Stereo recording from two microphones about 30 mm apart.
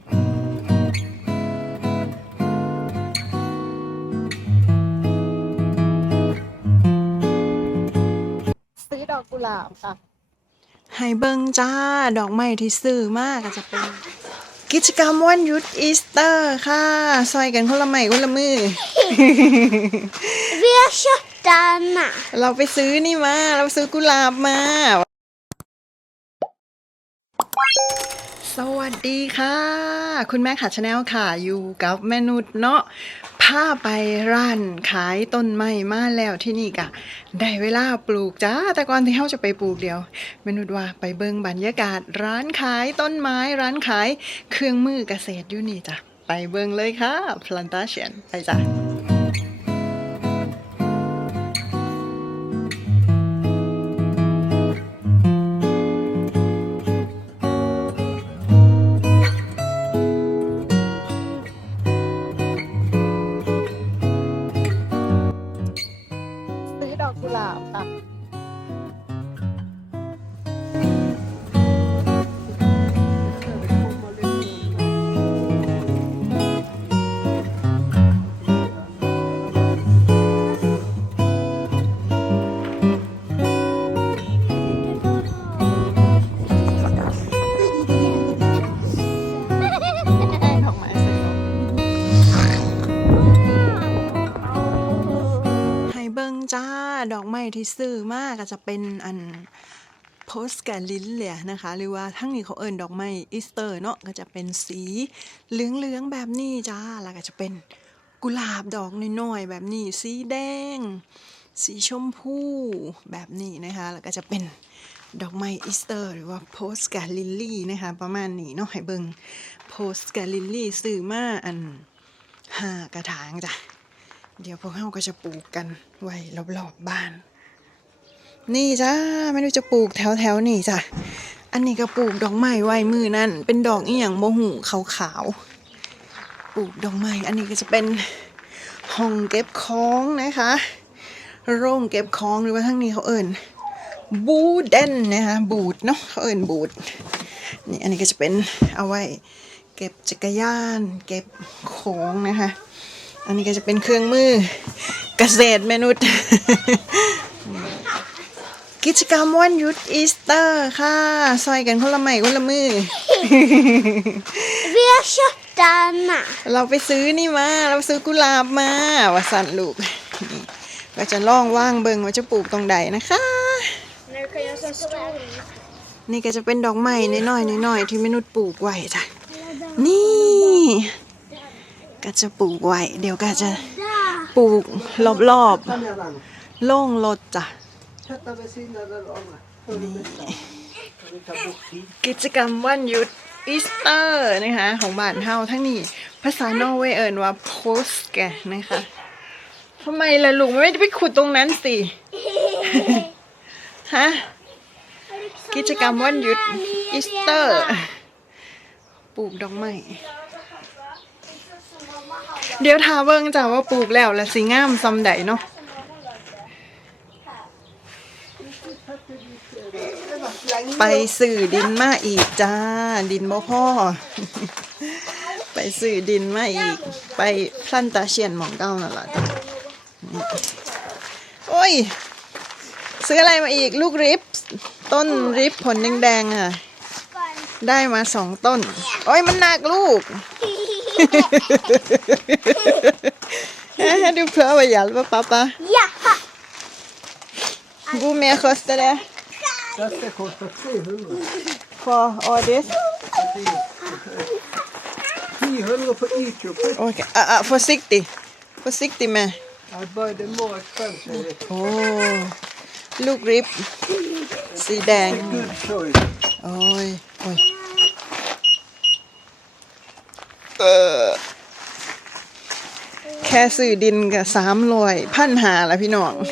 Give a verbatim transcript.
ซื้อดอกกุหลาบค่ะให้เบิ่งจ้าดอกไม้ที่ซื้อมากก็จะเป็นกิจกรรมวันหยุดอีสเตอร์ค่ะซอยกันคนละไม้คนละมือ Vi har köpt denna เราไปซื้อนี่มาเราซื้อกุหลาบมาสวัสดีค่ะคุณแม่ขาชาแนลค่ะอยู่กับแม่นุชเนาะพาไปร้านขายต้นไม้มาแล้วที่นี่กะได้เวลาปลูกจ้าแต่ก่อนที่เขาจะไปปลูกเดียวแม่นุชว่าไปเบิ่งบรรยากาศร้านขายต้นไม้ร้านขายเครื่องมือเกษตรอยู่นี่จ้ะไปเบิ่งเลยค่ะ Plantation ไปจ้ะกุหลาบค่ะจ้าดอกไม้ที่ซื้อมากก็จะเป็นอันโพสแกลินเลยนะคะหรือว่าทั้งนี้เขาเอิ้นดอกไม้อีสเตอร์เนาะก็จะเป็นสีเหลืองๆแบบนี้จ้าแล้วก็จะเป็นกุหลาบดอกน้อยๆแบบนี้สีแดงสีชมพูแบบนี้นะคะแล้วก็จะเป็นดอกไม้อีสเตอร์หรือว่าโพสแกลิลลี่นะคะประมาณนี้เนาะให้เบิ่งโพสแกลิลลี่ซื้อมาอันห้ากระถางจ้ะเดี๋ยวพวกเราก็จะปลูกกันไว้รอบๆบ้านนี่จ้าไม่รู้จะปลูกแถวๆนี่จ้ะอันนี้ก็ปลูกดอกไม้ไว้มือนั่นเป็นดอกอีหยังโมหูขาวๆปลูกดอกไม้อันนี้ก็จะเป็นห้องเก็บของนะคะโรงเก็บของหรือว่าทั้งนี้เขาเอิ้นบูเดนนะคะบูดเนาะเขาเอิ้นบูดนี่อันนี้ก็จะเป็นเอาไว้เก็บจักรยานเก็บของนะคะอันนี้ก็จะเป็นเครื่องมือเกษตรมนุษย์ กิจกรรมวันหยุดอีสเตอร์ค่ะซอยกันคนละไม้คนละมือ Vi har köpt denna เราไปซื้อนี่มาเราซื้อกุหลาบมาว่าสั่นลูกนี่ก็จะล่องว่างเบิ่งว่าจะปลูกตรงใดนะคะนี่ก็จะเป็นดอกไม้น้อยๆน้อยๆที่มนุษย์ปลูกไว้จ้ะนี่ก็จะปลูกไว้เดี๋ยวก็จะปลูกรอบๆโล่งรถจ้ะนี่กิจกรรมวันหยุดอีสเตอร์นะคะของบ้านเฮาทั้งนี้ภาษานอร์เวย์เอ่ยว่าโพสแกนะคะทำไมล่ะลุงไม่ได้ไปขุดตรงนั้นสิฮะกิจกรรมวันหยุดอีสเตอร์ปลูกดอกไม้เดี๋ยวทาเบิ่งจ้ะว่าปลูกแล้วและสีงามซำใดเนาะไปซื้อดินมาอีกจ้าดินบ่พอไปซื้อดินมาอีกไปพลันตาเชียนหม่องเก้านั่นล่ะจ้ะโอ้ยซื้ออะไรมาอีกลูกริปต้นริปผลแดงๆอ่ะได้มาสองต้นโอ้ยมันหนักลูกDu prøver å hjelpe pappa? Ja! Hvor mye koster det? Dette koster tre hundre. Hva er det? ni hundre på YouTube. Ok, uh, uh, forsiktig. Forsiktig med. I buy the more expensive. Oh, look rip. สีแดงโอ้ยโอ้ยเออแค่ซื้อดินกับสามร้อยพันหาละพี่น้อง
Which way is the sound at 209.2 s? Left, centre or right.
Centre.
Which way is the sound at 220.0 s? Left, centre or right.
Centre.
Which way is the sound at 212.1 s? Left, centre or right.
Right.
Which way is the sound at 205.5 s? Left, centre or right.
Centre.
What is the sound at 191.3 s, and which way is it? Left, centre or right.
Speech, left.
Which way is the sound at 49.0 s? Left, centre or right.
Centre.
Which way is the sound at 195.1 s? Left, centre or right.
Centre.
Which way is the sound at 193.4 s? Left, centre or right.
Right.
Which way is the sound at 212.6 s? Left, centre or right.
Centre.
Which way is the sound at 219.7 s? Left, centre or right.
Left.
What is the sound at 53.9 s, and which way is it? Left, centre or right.
Music, centre.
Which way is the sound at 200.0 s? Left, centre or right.
Centre.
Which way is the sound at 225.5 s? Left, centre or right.
Centre.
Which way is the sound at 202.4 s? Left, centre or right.
Right.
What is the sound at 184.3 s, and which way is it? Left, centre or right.
Speech, centre.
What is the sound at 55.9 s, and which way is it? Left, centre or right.
Music, right.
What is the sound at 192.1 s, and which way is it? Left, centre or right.
Speech, centre.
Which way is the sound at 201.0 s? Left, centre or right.
Right.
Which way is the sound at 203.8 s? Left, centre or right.
Right.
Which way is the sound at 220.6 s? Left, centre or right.
Centre.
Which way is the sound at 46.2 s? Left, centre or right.
Centre.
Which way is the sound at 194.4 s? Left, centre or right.
Right.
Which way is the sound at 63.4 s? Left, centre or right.
Right.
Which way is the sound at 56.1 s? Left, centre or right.
Centre.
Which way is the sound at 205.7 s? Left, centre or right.
Centre.